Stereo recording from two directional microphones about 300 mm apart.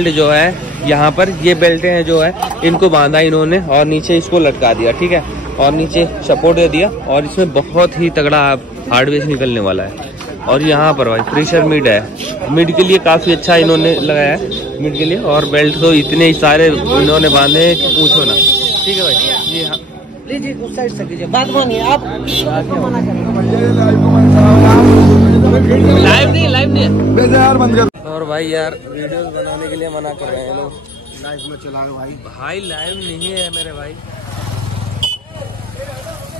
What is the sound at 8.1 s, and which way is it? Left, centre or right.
Speech, centre.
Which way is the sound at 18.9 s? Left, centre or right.
Centre.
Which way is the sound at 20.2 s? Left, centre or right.
Centre.